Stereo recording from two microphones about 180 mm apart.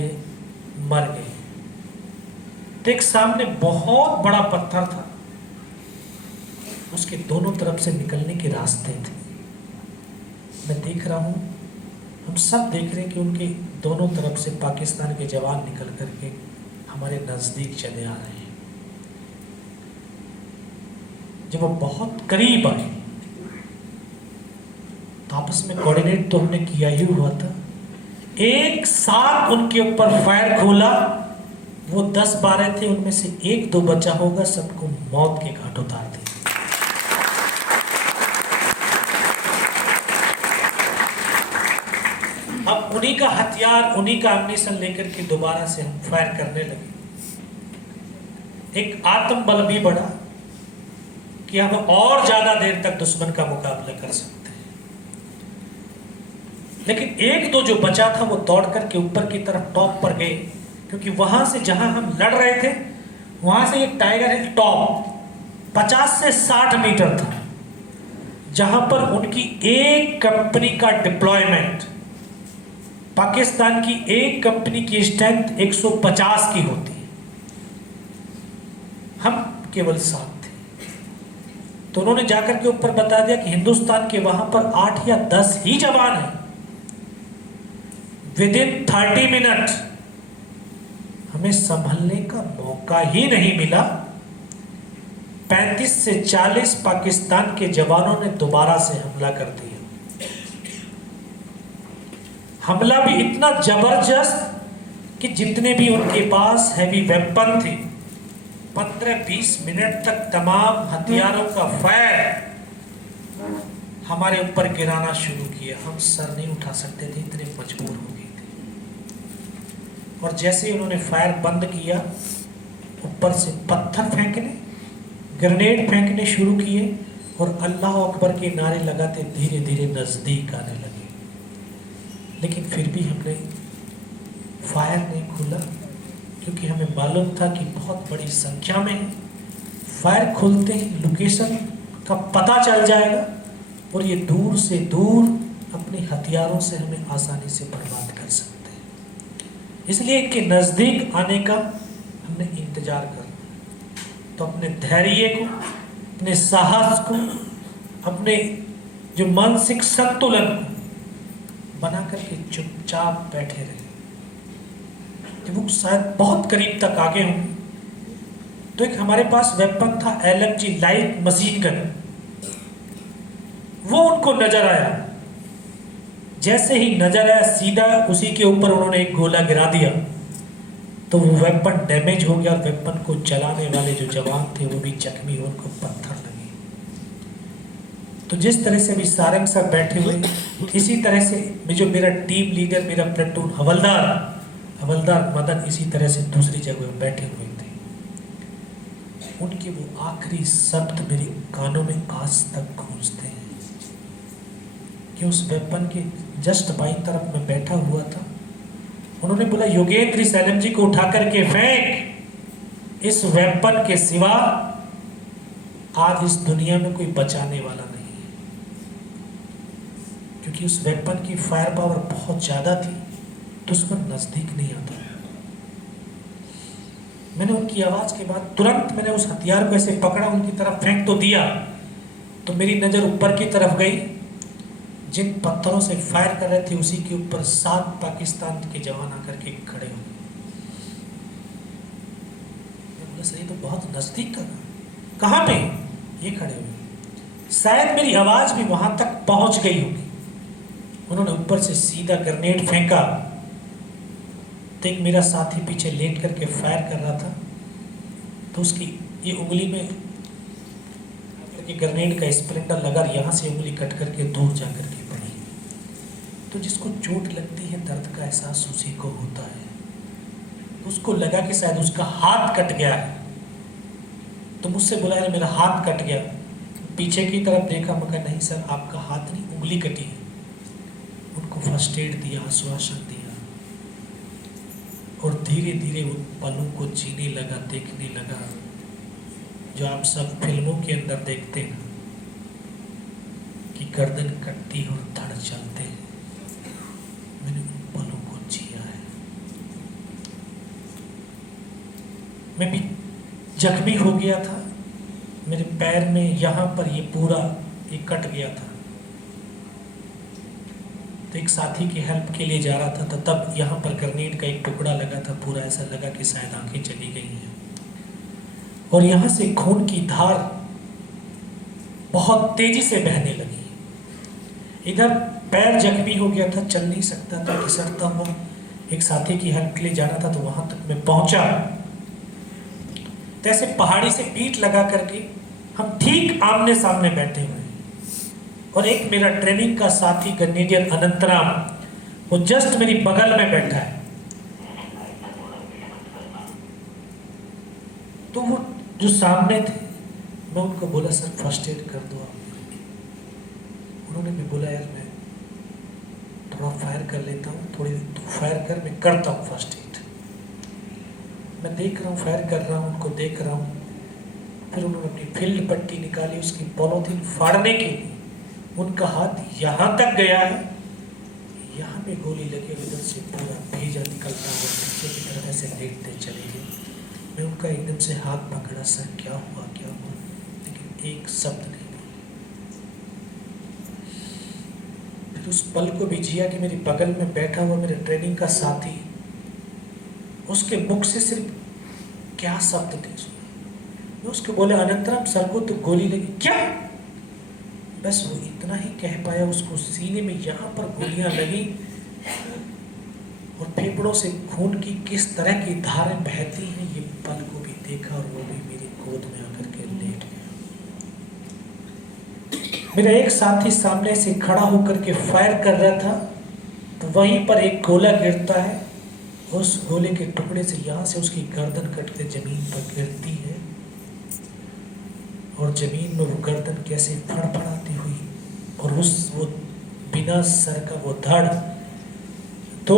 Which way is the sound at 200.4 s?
70° right (ahead or behind).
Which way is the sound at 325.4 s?
65° right (ahead or behind).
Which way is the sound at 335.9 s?
60° right (ahead or behind).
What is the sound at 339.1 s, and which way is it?
A woman's voice, 60° right (ahead or behind).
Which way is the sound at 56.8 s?
70° right (ahead or behind).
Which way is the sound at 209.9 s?
60° right (ahead or behind).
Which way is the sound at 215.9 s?
65° right (ahead or behind).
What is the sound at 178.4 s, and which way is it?
A man's voice, 65° right (ahead or behind).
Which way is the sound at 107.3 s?
65° right (ahead or behind).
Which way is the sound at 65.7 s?
70° right (ahead or behind).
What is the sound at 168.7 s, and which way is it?
A man's voice, 65° right (ahead or behind).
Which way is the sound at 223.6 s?
65° right (ahead or behind).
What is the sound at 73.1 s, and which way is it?
Speech, 70° right (ahead or behind).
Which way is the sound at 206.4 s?
65° right (ahead or behind).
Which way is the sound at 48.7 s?
65° right (ahead or behind).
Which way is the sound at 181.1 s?
65° right (ahead or behind).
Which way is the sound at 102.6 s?
65° right (ahead or behind).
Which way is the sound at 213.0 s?
65° right (ahead or behind).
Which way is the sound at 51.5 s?
65° right (ahead or behind).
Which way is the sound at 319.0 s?
65° right (ahead or behind).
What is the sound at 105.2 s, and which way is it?
A woman's voice, 65° right (ahead or behind).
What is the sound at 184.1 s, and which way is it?
A man's voice, 65° right (ahead or behind).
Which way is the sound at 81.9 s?
65° right (ahead or behind).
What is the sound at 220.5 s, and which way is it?
Speech, 60° right (ahead or behind).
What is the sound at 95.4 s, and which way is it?
A woman's voice, 65° right (ahead or behind).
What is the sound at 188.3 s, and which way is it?
A man's voice, 65° right (ahead or behind).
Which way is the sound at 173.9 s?
65° right (ahead or behind).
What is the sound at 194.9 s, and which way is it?
A man's voice, 65° right (ahead or behind).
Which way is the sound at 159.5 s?
65° right (ahead or behind).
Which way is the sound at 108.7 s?
60° right (ahead or behind).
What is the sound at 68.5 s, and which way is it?
Speech, 70° right (ahead or behind).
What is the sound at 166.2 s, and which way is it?
A man's voice, 65° right (ahead or behind).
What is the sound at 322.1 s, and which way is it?
A woman's voice, 65° right (ahead or behind).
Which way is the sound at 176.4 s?
65° right (ahead or behind).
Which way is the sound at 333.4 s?
60° right (ahead or behind).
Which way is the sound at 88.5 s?
65° right (ahead or behind).